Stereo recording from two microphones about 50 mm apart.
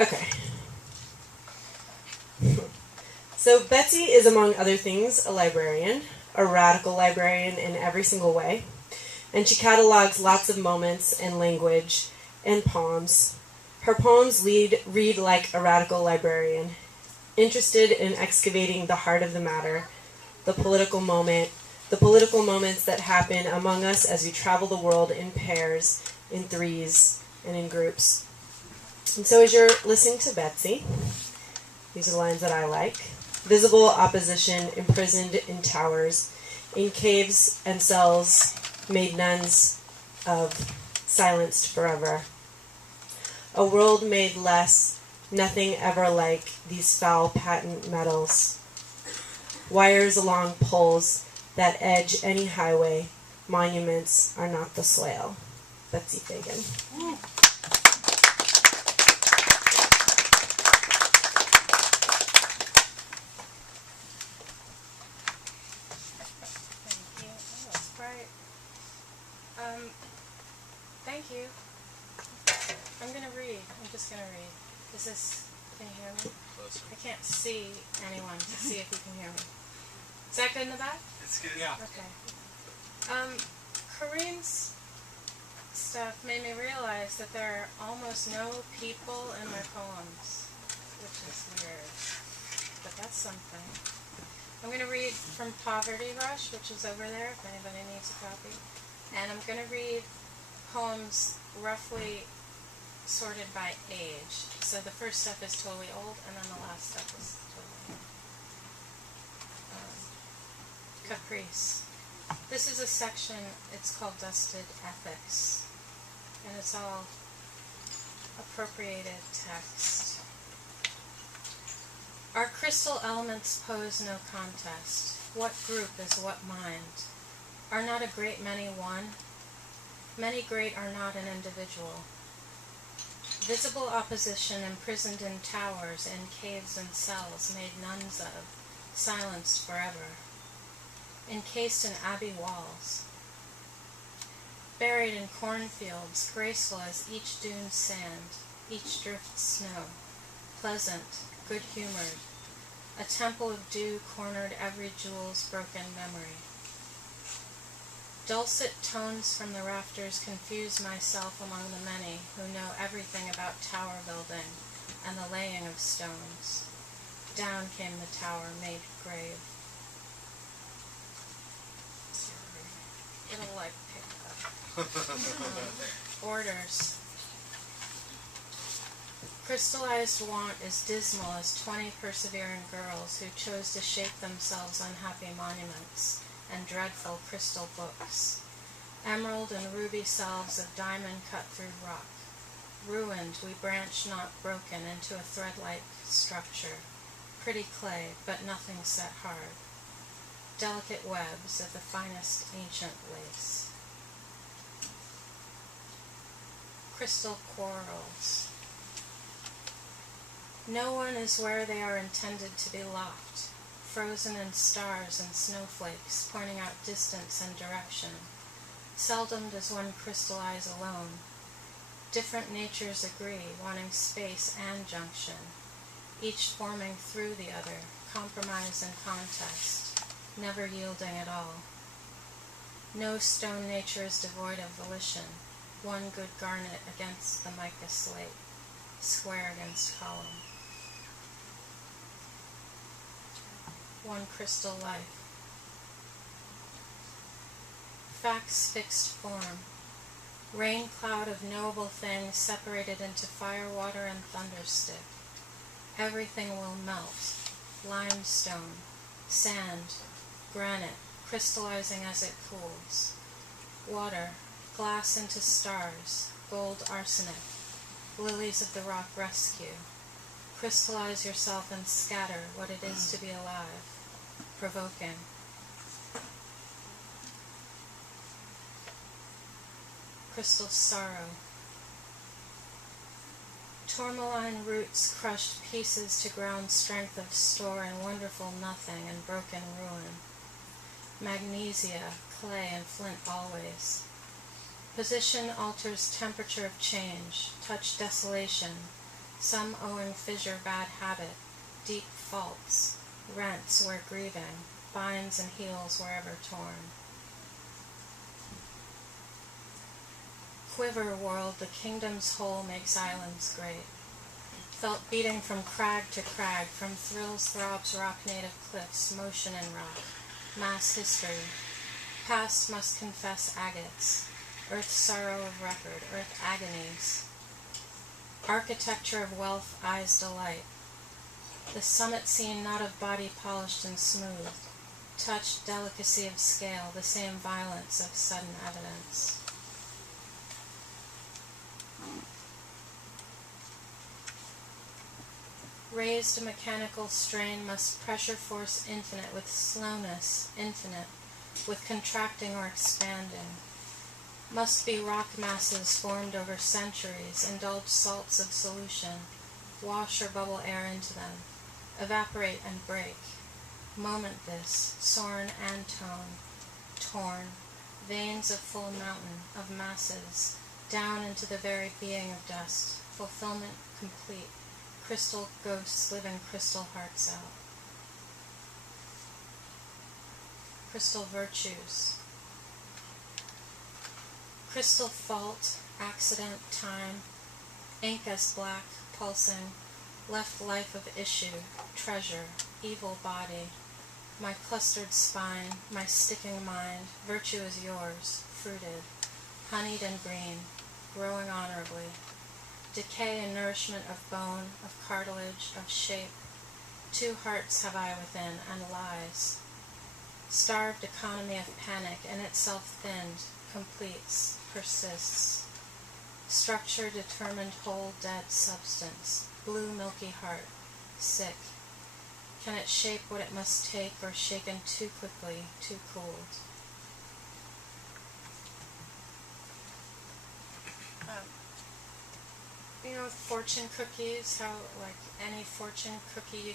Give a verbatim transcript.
Okay. So Betsy is, among other things, a librarian, a radical librarian in every single way, and she catalogs lots of moments and language and poems. Her poems lead, read like a radical librarian, interested in excavating the heart of the matter, the political moment, the political moments that happen among us as we travel the world in pairs, in threes, and in groups. And so as you're listening to Betsy, these are lines that I like. Visible opposition imprisoned in towers, in caves and cells, made nuns of, silenced forever. A world made less, nothing ever like these foul patent metals. Wires along poles that edge any highway, monuments are not the soil. Betsy Fagan. Um, thank you. I'm going to read. I'm just going to read. Is this, can you hear me? Closer. I can't see anyone to see if you can hear me. Is that good in the back? It's good. Yeah. Okay. Um, Kareem's stuff made me realize that there are almost no people in my poems, which is weird. But that's something. I'm going to read from Poverty Rush, which is over there if anybody needs a copy. And I'm going to read poems roughly sorted by age. So the first stuff is totally old, and then the last stuff is totally new. Um, Caprice. This is a section, it's called Dusted Ethics. And it's all appropriated text. Our crystal elements pose no contest. What group is what mind? Are not a great many one? Many great are not an individual. Visible opposition imprisoned in towers, in caves and cells, made nuns of, silenced forever. Encased in abbey walls. Buried in cornfields, graceful as each dune's sand, each drift snow. Pleasant, good-humored. A temple of dew cornered every jewel's broken memory. Dulcet tones from the rafters confuse myself among the many who know everything about tower building and the laying of stones. Down came the tower, made grave. It'll like pick up. um, orders. Crystallized want is dismal as twenty persevering girls who chose to shape themselves unhappy monuments and dreadful crystal books, emerald and ruby selves of diamond cut through rock. Ruined, we branch not broken into a thread-like structure, pretty clay, but nothing set hard. Delicate webs of the finest ancient lace. Crystal quarrels. No one is where they are intended to be locked. Frozen in stars and snowflakes, pointing out distance and direction. Seldom does one crystallize alone. Different natures agree, wanting space and junction, each forming through the other, compromise and contest, never yielding at all. No stone nature is devoid of volition, one good garnet against the mica slate, square against column. One crystal life. Fact's fixed form. Rain cloud of knowable things separated into fire, water, and thunderstick. Everything will melt. Limestone, sand, granite, crystallizing as it cools. Water, glass into stars, gold arsenic, lilies of the rock rescue. Crystallize yourself and scatter what it is to be alive. Provoking. Crystal sorrow. Tourmaline roots crushed pieces to ground strength of store in wonderful nothing and broken ruin. Magnesia, clay, and flint always. Position alters temperature of change, touch desolation, some owing fissure bad habit, deep faults, rents where grieving, binds and heals wherever torn. Quiver world, the kingdom's whole makes islands great. Felt beating from crag to crag, from thrills throbs rock native cliffs, motion in rock, mass history. Past must confess agates, earth sorrow of record, earth agonies. Architecture of wealth, eyes delight. The summit scene not of body polished and smooth, touched delicacy of scale, the same violence of sudden evidence. Raised mechanical strain must pressure force infinite with slowness, infinite, with contracting or expanding. Must be rock masses formed over centuries, indulge salts of solution, wash or bubble air into them, evaporate and break. Moment this, sorn and tone, torn, veins of full mountain, of masses, down into the very being of dust, fulfillment complete. Crystal ghosts living crystal hearts out. Crystal virtues. Crystal fault, accident, time, ink as black, pulsing, left life of issue, treasure, evil body, my clustered spine, my sticking mind, virtue is yours, fruited, honeyed and green, growing honorably. Decay and nourishment of bone, of cartilage, of shape. Two hearts have I within, and lies. Starved economy of panic, in itself thinned, completes, persists. Structure determined whole dead substance, blue milky heart, sick. Can it shape what it must take, or shaken too quickly, too cooled? Um. You know, fortune cookies, how, like, any fortune cookie you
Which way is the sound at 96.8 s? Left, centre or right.
Centre.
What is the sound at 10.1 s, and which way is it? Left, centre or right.
Speech, centre.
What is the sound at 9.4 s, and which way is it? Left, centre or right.
Speech, left.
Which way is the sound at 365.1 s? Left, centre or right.
Centre.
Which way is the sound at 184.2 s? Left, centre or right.
Centre.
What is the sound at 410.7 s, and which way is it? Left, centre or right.
Speech, centre.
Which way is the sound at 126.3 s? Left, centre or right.
Centre.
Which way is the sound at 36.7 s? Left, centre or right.
Centre.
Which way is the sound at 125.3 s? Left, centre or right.
Left.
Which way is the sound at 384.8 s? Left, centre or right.
Centre.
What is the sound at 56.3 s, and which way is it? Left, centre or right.
Speech, left.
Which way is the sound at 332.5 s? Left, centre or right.
Centre.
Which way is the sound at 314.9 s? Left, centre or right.
Centre.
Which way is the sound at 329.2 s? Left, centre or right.
Centre.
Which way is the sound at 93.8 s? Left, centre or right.
Left.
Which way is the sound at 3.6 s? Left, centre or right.
Left.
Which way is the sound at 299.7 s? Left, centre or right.
Centre.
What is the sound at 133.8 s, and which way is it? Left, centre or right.
A woman's voice, centre.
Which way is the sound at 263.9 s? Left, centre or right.
Centre.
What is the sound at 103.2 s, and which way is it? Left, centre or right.
Speech, centre.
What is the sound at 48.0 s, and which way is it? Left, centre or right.
Speech, left.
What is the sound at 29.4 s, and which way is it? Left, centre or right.
Speech, left.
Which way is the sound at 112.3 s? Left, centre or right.
Centre.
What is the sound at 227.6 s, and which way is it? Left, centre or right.
Speech, left.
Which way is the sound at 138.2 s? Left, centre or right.
Centre.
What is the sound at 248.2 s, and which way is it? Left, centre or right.
Speech, centre.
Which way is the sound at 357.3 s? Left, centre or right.
Centre.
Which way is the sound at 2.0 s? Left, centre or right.
Centre.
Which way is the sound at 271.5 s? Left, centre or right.
Centre.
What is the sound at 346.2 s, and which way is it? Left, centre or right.
Speech, centre.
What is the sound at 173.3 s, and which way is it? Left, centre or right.
Speech, centre.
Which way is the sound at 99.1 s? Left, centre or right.
Centre.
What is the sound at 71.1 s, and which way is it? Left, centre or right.
Speech, centre.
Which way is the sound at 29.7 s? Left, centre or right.
Centre.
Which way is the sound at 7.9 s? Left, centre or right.
Left.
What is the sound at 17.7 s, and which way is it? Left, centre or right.
Speech, centre.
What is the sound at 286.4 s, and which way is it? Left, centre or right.
Speech, left.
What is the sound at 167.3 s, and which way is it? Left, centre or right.
Speech, centre.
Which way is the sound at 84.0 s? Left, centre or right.
Centre.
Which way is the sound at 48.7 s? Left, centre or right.
Left.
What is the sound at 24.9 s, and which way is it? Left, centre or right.
Speech, centre.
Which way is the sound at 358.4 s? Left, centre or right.
Centre.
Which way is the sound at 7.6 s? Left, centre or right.
Centre.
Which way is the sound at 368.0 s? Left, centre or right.
Centre.